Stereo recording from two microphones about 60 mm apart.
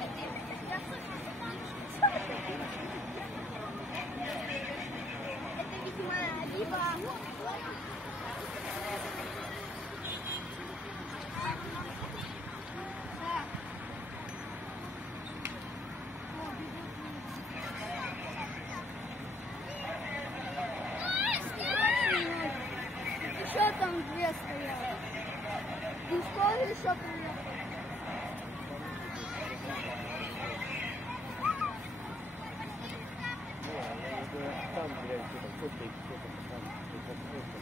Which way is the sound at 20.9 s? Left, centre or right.
Right.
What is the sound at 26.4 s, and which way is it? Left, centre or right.
Speech, left.